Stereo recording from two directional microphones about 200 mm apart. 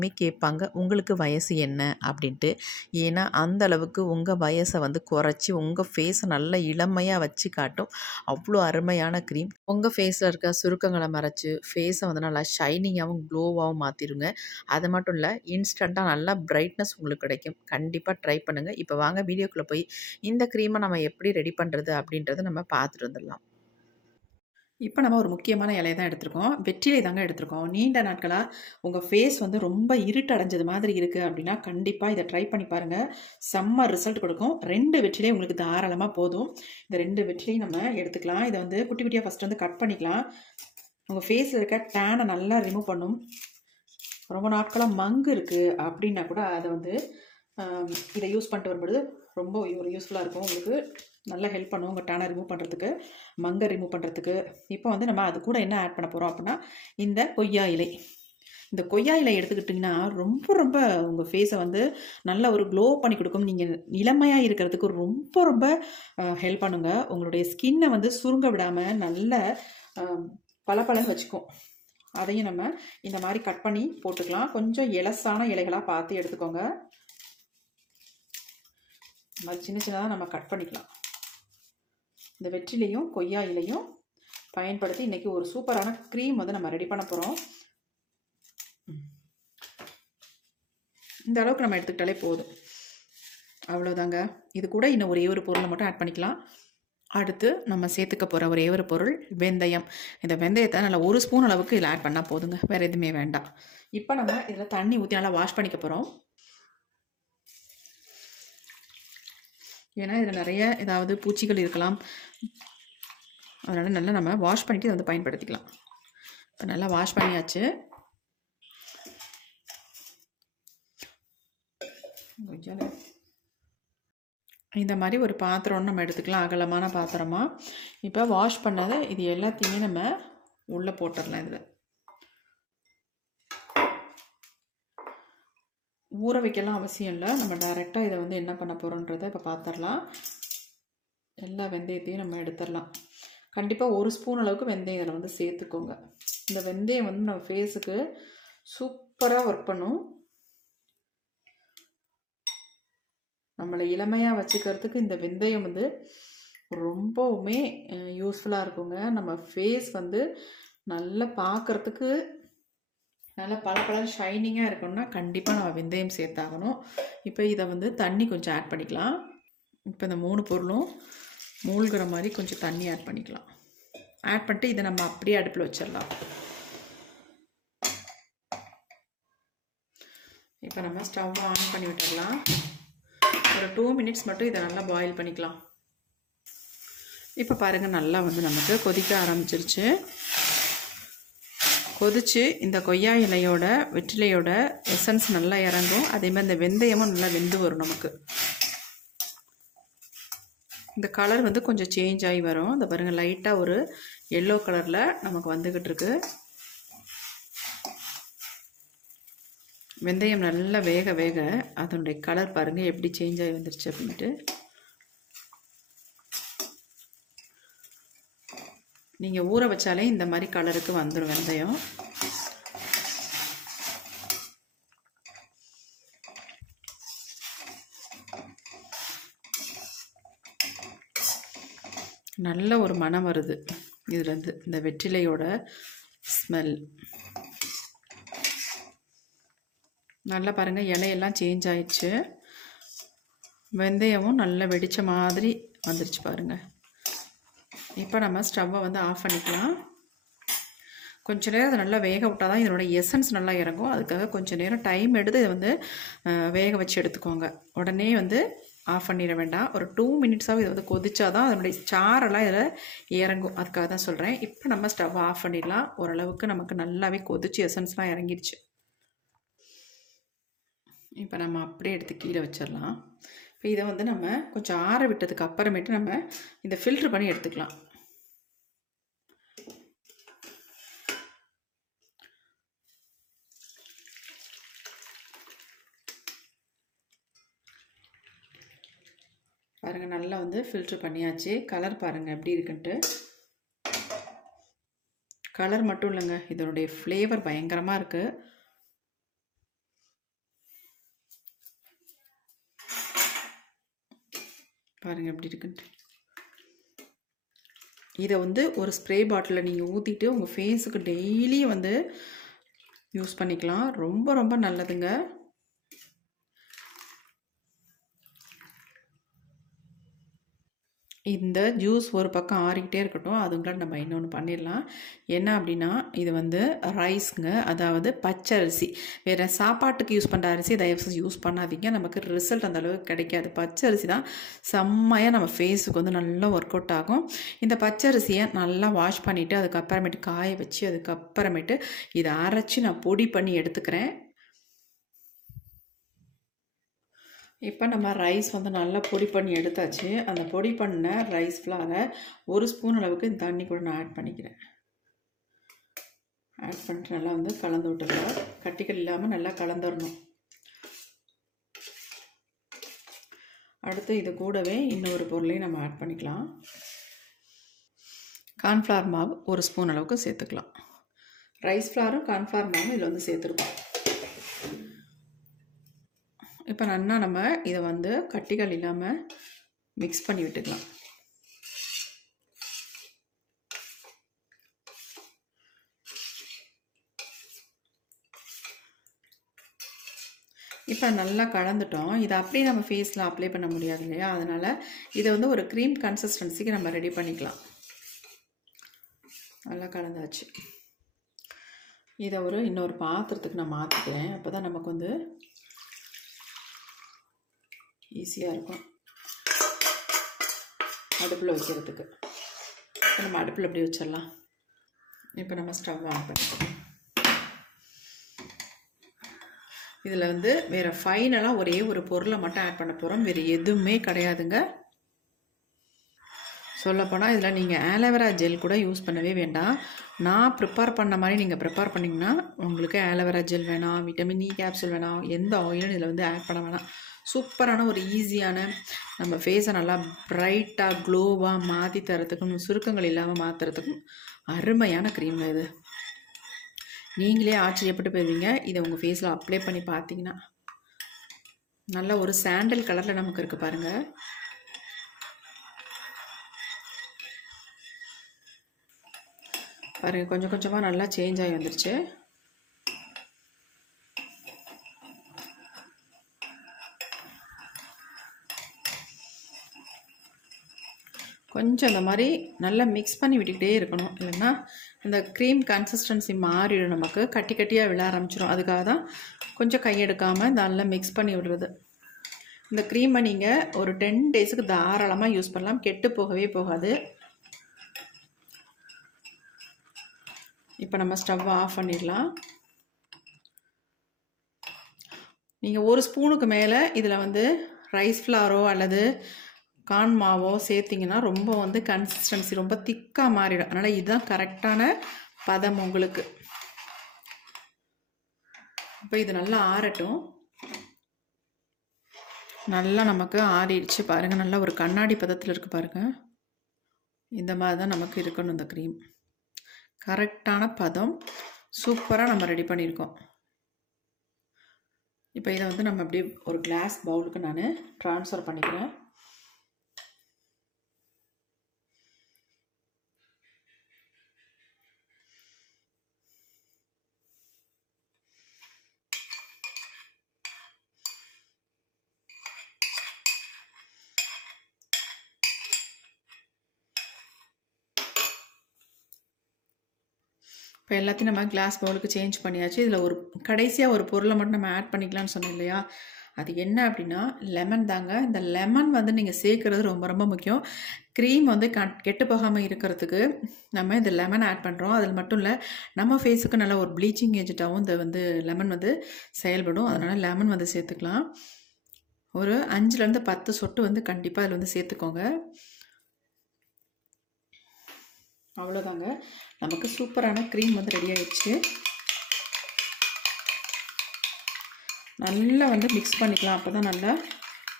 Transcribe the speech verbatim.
கேட்பாங்க உங்களுக்கு வயசு என்ன அப்படின்ட்டு. ஏன்னா அந்த அளவுக்கு உங்கள் வயசை வந்து குறைச்சி உங்கள் ஃபேஸை நல்லா இளமையாக வச்சு காட்டும். அவ்வளோ அருமையான க்ரீம். உங்கள் ஃபேஸில் இருக்க சுருக்கங்களை மறைச்சி ஃபேஸை வந்து நல்லா ஷைனிங்காகவும் க்ளோவாகவும் மாற்றிடுங்க. அது மட்டும் இல்லை, இன்ஸ்டண்ட்டாக நல்லா பிரைட்னஸ் உங்களுக்கு கிடைக்கும். கண்டிப்பாக ட்ரை பண்ணுங்கள். இப்போ வாங்க வீடியோக்குள்ளே போய் இந்த க்ரீமை நம்ம எப்படி ரெடி பண்ணுறது அப்படின்றத நம்ம பார்த்துட்டு வந்துடலாம். இப்போ நம்ம ஒரு முக்கியமான இலையை தான் எடுத்திருக்கோம். வெற்றிலை தாங்க எடுத்திருக்கோம். நீண்ட நாட்களாக உங்கள் ஃபேஸ் வந்து ரொம்ப இருட்டடைஞ்சது மாதிரி இருக்குது அப்படின்னா கண்டிப்பாக இதை ட்ரை பண்ணி பாருங்கள். செம்ம ரிசல்ட் கொடுக்கும். ரெண்டு வெற்றிலை உங்களுக்கு தாராளமாக போதும். இந்த ரெண்டு வெற்றிலையும் நம்ம எடுத்துக்கலாம். இதை வந்து குட்டி குட்டியாக ஃபஸ்ட்டு வந்து கட் பண்ணிக்கலாம். உங்கள் ஃபேஸில் இருக்க டேனை நல்லா ரிமூவ் பண்ணும். ரொம்ப நாட்களாக மங்கு இருக்குது அப்படின்னா கூட அதை வந்து இதை யூஸ் பண்ணிட்டு வரும்பொழுது ரொம்ப ஒரு யூஸ்ஃபுல்லாக இருக்கும். உங்களுக்கு நல்லா ஹெல்ப் பண்ணும் உங்கள் டேனை ரிமூவ் பண்ணுறதுக்கு, மங்கை ரிமூவ் பண்ணுறதுக்கு. இப்போ வந்து நம்ம அது கூட என்ன ஆட் பண்ண போகிறோம் அப்படின்னா இந்த கொய்யா இலை. இந்த கொய்யா இலை எடுத்துக்கிட்டிங்கன்னா ரொம்ப ரொம்ப உங்கள் ஃபேஸை வந்து நல்ல ஒரு க்ளோ பண்ணி கொடுக்கும். நீங்கள் இளமையாக இருக்கிறதுக்கு ரொம்ப ரொம்ப ஹெல்ப் பண்ணுங்க. உங்களுடைய ஸ்கின்னை வந்து சுருங்க விடாமல் நல்ல பளபளன்னு வச்சுக்கும். அதையும் நம்ம இந்த மாதிரி கட் பண்ணி போட்டுக்கலாம். கொஞ்சம் எலசான இலைகளாக பார்த்து எடுத்துக்கோங்க. அது சின்ன சின்னதாக நம்ம கட் பண்ணிக்கலாம். இந்த வெற்றிலையும் கொய்யா இலையும் பயன்படுத்தி இன்றைக்கி ஒரு சூப்பரான க்ரீம் வந்து நம்ம ரெடி பண்ண போகிறோம். இந்த அளவுக்கு நம்ம எடுத்துக்கிட்டாலே போதும். அவ்வளோதாங்க. இது கூட இன்னும் ஒரே ஒரு பொருளை மட்டும் ஆட் பண்ணிக்கலாம். அடுத்து நம்ம சேர்த்துக்க போகிற ஒரே ஒரு பொருள் வெந்தயம். இந்த வெந்தயத்தை நல்லா ஒரு ஸ்பூன் அளவுக்கு இதில் ஆட் பண்ணால் போதுங்க, வேறு எதுவுமே வேண்டாம். இப்போ நம்ம இதில் தண்ணி ஊற்றி நல்லா வாஷ் பண்ணிக்க போகிறோம். ஏன்னா இதில் நிறைய ஏதாவது பூச்சிகள் இருக்கலாம். அதனால் நல்லா நம்ம வாஷ் பண்ணிவிட்டு இதை வந்து பயன்படுத்திக்கலாம். இப்போ நல்லா வாஷ் பண்ணியாச்சு. இந்த மாதிரி ஒரு பாத்திரம்னு நம்ம எடுத்துக்கலாம், அகலமான பாத்திரமாக. இப்போ வாஷ் பண்ணதை இது எல்லாத்தையுமே நம்ம உள்ளே போட்டுடலாம். இதில் ஊற வைக்கலாம் அவசியம் இல்லை. நம்ம டைரெக்டாக இதை வந்து என்ன பண்ண போகிறோன்றதை இப்போ பார்த்துடலாம். எல்லா வெந்தயத்தையும் நம்ம எடுத்துடலாம். கண்டிப்பாக ஒரு ஸ்பூன் அளவுக்கு வெந்தயம் இதில் வந்து சேர்த்துக்கோங்க. இந்த வெந்தயம் வந்து நம்ம ஃபேஸுக்கு சூப்பராக ஒர்க் பண்ணும். நம்மளை இளமையாக வச்சுக்கிறதுக்கு இந்த வெந்தயம் வந்து ரொம்பவுமே யூஸ்ஃபுல்லாக இருக்குங்க. நம்ம ஃபேஸ் வந்து நல்லா பார்க்குறதுக்கு நல்லா பல பல ஷைனிங்காக இருக்கணும்னா கண்டிப்பாக நம்ம வெந்தயம் சேர்த்தாகணும். இப்போ இதை வந்து தண்ணி கொஞ்சம் ஆட் பண்ணிக்கலாம். இப்போ இந்த மூணு பொருளும் மூழ்கிற மாதிரி கொஞ்சம் தண்ணி ஆட் பண்ணிக்கலாம். ஆட் பண்ணிட்டு இதை நம்ம அப்படியே அடுப்பில் வச்சிடலாம். இப்போ நம்ம ஸ்டவ் ஆன் பண்ணி விட்டுடலாம். ஒரு டூ மினிட்ஸ் மட்டும் இதை நல்லா பாயில் பண்ணிக்கலாம். இப்போ பாருங்கள், நல்லா வந்து நமக்கு கொதிக்க ஆரம்பிச்சிருச்சு. கொதிச்சு இந்த கொய்யா இலையோட வெற்றிலையோட எசன்ஸ் நல்லா இறங்கும். அதே மாதிரி இந்த வெந்தயமும் நல்லா வெந்து வரும். நமக்கு இந்த கலர் வந்து கொஞ்சம் சேஞ்ச் ஆகி வரும். இந்த பாருங்கள், லைட்டாக ஒரு எல்லோ கலரில் நமக்கு வந்துக்கிட்டு இருக்கு. வெந்தயம் நல்லா வேக வேக அதனுடைய கலர் பாருங்கள் எப்படி சேஞ்ச் ஆகி வந்துருச்சு அப்படின்ட்டு. நீங்கள் ஊற வச்சாலே இந்த மாதிரி கலருக்கு வந்துடும் வெந்தயம். நல்ல ஒரு மனம் வருது இதுலேருந்து, இந்த வெற்றிலையோட ஸ்மெல். நல்லா பாருங்கள், இலையெல்லாம் சேஞ்ச் ஆயிடுச்சு. வெந்தயமும் நல்லா வெடித்த மாதிரி வந்துருச்சு பாருங்கள். இப்போ நம்ம ஸ்டவ்வை வந்து ஆஃப் பண்ணிக்கலாம். கொஞ்சம் நேரம் அதை நல்லா வேக விட்டால் தான் இதனோட எசன்ஸ் நல்லா இறங்கும். அதுக்காக கொஞ்சம் நேரம் டைம் எடுத்து இதை வந்து வேக வச்சு எடுத்துக்கோங்க. உடனே வந்து ஆஃப் பண்ணிட வேண்டாம். ஒரு டூ மினிட்ஸாக இதை வந்து கொதிச்சா தான் அதனுடைய சாரெல்லாம் இதில் இறங்கும். அதுக்காக தான் சொல்கிறேன். இப்போ நம்ம ஸ்டவ்வை ஆஃப் பண்ணிடலாம். ஓரளவுக்கு நமக்கு நல்லாவே கொதிச்சு எசன்ஸ்லாம் இறங்கிடுச்சு. இப்போ நம்ம அப்படியே எடுத்து கீழே வச்சிடலாம். இப்போ இதை வந்து நம்ம கொஞ்சம் ஆற விட்டதுக்கு அப்புறமேட்டு நம்ம இதை ஃபில்ட்ரு பண்ணி எடுத்துக்கலாம். பாருங்கள், நல்லா வந்து ஃபில்ட்ரு பண்ணியாச்சு. கலர் பாருங்கள் எப்படி இருக்குன்ட்டு. கலர் மட்டும் இல்லைங்க, இதனுடைய ஃப்ளேவர் பயங்கரமாக இருக்குது. பாருங்கள் எப்படி இருக்குன்ட்டு. இதை வந்து ஒரு ஸ்ப்ரே பாட்டிலில் நீங்கள் ஊற்றிட்டு உங்கள் ஃபேஸுக்கு டெய்லி வந்து யூஸ் பண்ணிக்கலாம். ரொம்ப ரொம்ப நல்லதுங்க. இந்த ஜூஸ் ஒரு பக்கம் ஆறிக்கிட்டே இருக்கட்டும். அதுக்குள்ள நம்ம இன்னொன்று பண்ணிடலாம். என்ன அப்படின்னா, இது வந்து ரைஸ்ங்க, அதாவது பச்சை அரிசி. வேறு சாப்பாட்டுக்கு யூஸ் பண்ணுற அரிசி தயவுசெய்து யூஸ் பண்ணாதீங்க. நமக்கு ரிசல்ட் அந்த அளவுக்கு கிடைக்காது. பச்சை அரிசி தான் செம்மையாக நம்ம ஃபேஸுக்கு வந்து நல்லா ஒர்க் அவுட் ஆகும். இந்த பச்சை அரிசியை நல்லா வாஷ் பண்ணிவிட்டு அதுக்கப்புறமேட்டு காய வச்சு அதுக்கப்புறமேட்டு இதை அரைச்சி நான் பொடி பண்ணி எடுத்துக்கிறேன். இப்போ நம்ம ரைஸ் வந்து நல்லா பொடி பண்ணி எடுத்தாச்சு. அந்த பொடி பண்ண ரைஸ் ஃப்ளாரை ஒரு ஸ்பூன் அளவுக்கு இந்த தண்ணி கூட நான் ஆட் பண்ணிக்கிறேன். ஆட் பண்ணிட்டு நல்லா வந்து கலந்து விட்டுக்கலாம். கட்டிகள் இல்லாமல் நல்லா கலந்துடணும். அடுத்து இது கூடவே இன்னொரு பொருளையும் நம்ம ஆட் பண்ணிக்கலாம். கார்ன்ஃப்ளவர் மாவு ஒரு ஸ்பூன் அளவுக்கு சேர்த்துக்கலாம். ரைஸ் ஃப்ளாரும் கார்ன்ஃப்ளவர் மாவும் இதில் வந்து சேர்த்துருக்கோம். இப்போ நல்லா நம்ம இதை வந்து கட்டிகள் இல்லாமல் மிக்ஸ் பண்ணி விட்டுக்கலாம். இப்போ நல்லா கலந்துட்டோம். இதை அப்படியே நம்ம ஃபேஸில் அப்ளை பண்ண முடியாது இல்லையா, அதனால் இதை வந்து ஒரு க்ரீம் கன்சிஸ்டன்சிக்கு நம்ம ரெடி பண்ணிக்கலாம். நல்லா கலந்தாச்சு. இதை ஒரு இன்னொரு பாத்திரத்துக்கு நான் மாற்றிக்கிறேன். அப்போ தான் நமக்கு வந்து ஈஸியாக இருக்கும் அடுப்பில் வைக்கிறதுக்கு. இப்போ நம்ம அடுப்பில் எப்படி வச்சிடலாம். இப்போ நம்ம ஸ்டவ் ஆன் பண்ணிக்கலாம். இதில் வந்து வேறு ஃபைனலாக ஒரே ஒரு பொருளை மட்டும் ஆட் பண்ண போகிறோம். வேறு எதுவுமே கிடையாதுங்க. சொல்லப்போனால் இதில் நீங்கள் ஆலோவேரா ஜெல் கூட யூஸ் பண்ணவே வேண்டாம். நான் ப்ரிப்பேர் பண்ண மாதிரி நீங்கள் ப்ரிப்பேர் பண்ணிங்கன்னா உங்களுக்கு ஆலோவேரா ஜெல் வேணாம், விட்டமின் இ கேப்சூல் வேணாம், எந்த ஆயிலும் இதில் வந்து ஆட் பண்ண வேணாம். சூப்பரான ஒரு ஈஸியான நம்ம ஃபேஸை நல்லா ப்ரைட்டாக க்ளோவாக மாற்றி தரத்துக்கும் சுருக்கங்கள் இல்லாமல் மாற்றுறதுக்கும் அருமையான க்ரீம்ங்க இது. நீங்களே ஆச்சரியப்பட்டு போயிருவீங்க இதை உங்கள் ஃபேஸில் அப்ளை பண்ணி பார்த்தீங்கன்னா. நல்ல ஒரு சாண்டல் கலரில் நமக்கு இருக்குது பாருங்கள். பாருங்கள் கொஞ்சம் கொஞ்சமாக நல்லா சேஞ்ச் ஆகி வந்துருச்சு. கொஞ்சம் அந்த மாதிரி நல்லா மிக்ஸ் பண்ணி விட்டுக்கிட்டே இருக்கணும். இல்லைன்னா அந்த க்ரீம் கன்சிஸ்டன்சி மாறிடும், நமக்கு கட்டி கட்டியாக விழ ஆரம்பிச்சிடும். அதுக்காக தான் கொஞ்சம் கையெடுக்காமல் நல்லா மிக்ஸ் பண்ணி விடுறது. இந்த க்ரீமை நீங்கள் ஒரு டென் டேஸுக்கு தாராளமாக யூஸ் பண்ணலாம். கெட்டு போகவே போகாது. இப்போ நம்ம ஸ்டவ் ஆஃப் பண்ணிடலாம். நீங்கள் ஒரு ஸ்பூனுக்கு மேலே இதில் வந்து ரைஸ் ஃப்ளாரோ அல்லது கார்ன் மாவோ சேர்த்திங்கன்னா ரொம்ப வந்து கன்சிஸ்டன்சி ரொம்ப திக்காக மாறிடும். அதனால் இதுதான் கரெக்டான பதம் உங்களுக்கு. இப்போ இது நல்லா ஆறட்டும். நல்லா நமக்கு ஆறிடுச்சு பாருங்கள். நல்லா ஒரு கண்ணாடி பதத்தில் இருக்குது பாருங்கள். இந்த மாதிரி தான் நமக்கு இருக்கணும் இந்த க்ரீம். கரெக்டான பதம் சூப்பராக நம்ம ரெடி பண்ணியிருக்கோம். இப்போ இதை வந்து நம்ம அப்படியே ஒரு கிளாஸ் பவுலுக்கு நான் ட்ரான்ஸ்ஃபர் பண்ணிக்கிறேன். இப்போ எல்லாத்தையும் நம்ம கிளாஸ் பவுலுக்கு சேஞ்ச் பண்ணியாச்சு. இதில் ஒரு கடைசியாக ஒரு பொருளை மட்டும் நம்ம ஆட் பண்ணிக்கலாம்னு சொன்னோம் இல்லையா, அது என்ன அப்படின்னா லெமன் தாங்க. இந்த லெமன் வந்து நீங்கள் சேர்க்குறது ரொம்ப ரொம்ப முக்கியம். க்ரீம் வந்து கெட்டு போகாமல் இருக்கிறதுக்கு நம்ம இந்த லெமன் ஆட் பண்ணுறோம். அதில் மட்டும் இல்லை, நம்ம ஃபேஸுக்கு நல்ல ஒரு ப்ளீச்சிங் ஏஜென்ட்டாகவும் இந்த வந்து லெமன் வந்து செயல்படும். அதனால் லெமன் வந்து சேர்த்துக்கலாம். ஒரு அஞ்சுலேருந்து பத்து சொட்டு வந்து கண்டிப்பாக அதில் வந்து சேர்த்துக்கோங்க. அவ்வளோதாங்க, நமக்கு சூப்பரான க்ரீம் வந்து ரெடி ஆகிடுச்சு. நல்லா வந்து மிக்ஸ் பண்ணிக்கலாம். அப்போ தான் நல்லா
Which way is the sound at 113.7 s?
55° left (ahead or behind).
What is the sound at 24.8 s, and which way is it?
Speech, 50° left (ahead or behind).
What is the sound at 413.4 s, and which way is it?
Speech, 40° left (ahead or behind).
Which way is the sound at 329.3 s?
50° left (ahead or behind).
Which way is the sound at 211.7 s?
55° left (ahead or behind).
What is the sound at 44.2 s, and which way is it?
Speech, 25° left (ahead or behind).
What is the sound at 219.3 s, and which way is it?
A woman's voice, 50° left (ahead or behind).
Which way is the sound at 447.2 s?
55° left (ahead or behind).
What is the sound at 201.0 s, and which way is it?
Speech, 55° left (ahead or behind).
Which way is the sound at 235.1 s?
55° left (ahead or behind).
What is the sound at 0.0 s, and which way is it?
Speech, 15° left (ahead or behind).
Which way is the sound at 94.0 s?
45° left (ahead or behind).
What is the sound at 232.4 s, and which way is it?
Speech, 60° left (ahead or behind).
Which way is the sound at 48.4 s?
30° left (ahead or behind).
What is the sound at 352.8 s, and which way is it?
Speech, 35° left (ahead or behind).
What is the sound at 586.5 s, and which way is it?
Speech, 45° left (ahead or behind).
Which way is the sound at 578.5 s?
25° left (ahead or behind).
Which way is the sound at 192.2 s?
55° left (ahead or behind).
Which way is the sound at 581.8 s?
5° right (ahead or behind).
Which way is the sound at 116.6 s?
50° left (ahead or behind).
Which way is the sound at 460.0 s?
45° left (ahead or behind).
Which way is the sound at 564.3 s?
60° left (ahead or behind).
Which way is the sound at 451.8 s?
50° left (ahead or behind).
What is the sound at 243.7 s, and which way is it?
Speech, 55° left (ahead or behind).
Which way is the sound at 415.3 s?
45° left (ahead or behind).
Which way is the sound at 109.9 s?
50° left (ahead or behind).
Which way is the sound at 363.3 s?
35° left (ahead or behind).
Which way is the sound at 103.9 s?
40° left (ahead or behind).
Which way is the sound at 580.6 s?
10° right (ahead or behind).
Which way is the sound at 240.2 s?
55° left (ahead or behind).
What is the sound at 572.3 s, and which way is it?
A woman's voice, 55° left (ahead or behind).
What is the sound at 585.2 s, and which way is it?
Cutlery, 45° left (ahead or behind).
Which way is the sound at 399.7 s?
45° left (ahead or behind).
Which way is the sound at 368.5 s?
45° left (ahead or behind).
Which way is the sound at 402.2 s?
30° left (ahead or behind).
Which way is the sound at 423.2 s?
50° left (ahead or behind).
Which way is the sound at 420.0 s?
50° left (ahead or behind).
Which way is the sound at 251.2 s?
55° left (ahead or behind).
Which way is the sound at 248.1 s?
55° left (ahead or behind).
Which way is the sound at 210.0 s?
55° left (ahead or behind).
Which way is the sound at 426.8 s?
45° left (ahead or behind).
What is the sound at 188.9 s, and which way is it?
Speech, 50° left (ahead or behind).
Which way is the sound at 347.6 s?
40° left (ahead or behind).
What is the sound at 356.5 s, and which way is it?
Speech, 35° left (ahead or behind).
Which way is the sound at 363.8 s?
35° left (ahead or behind).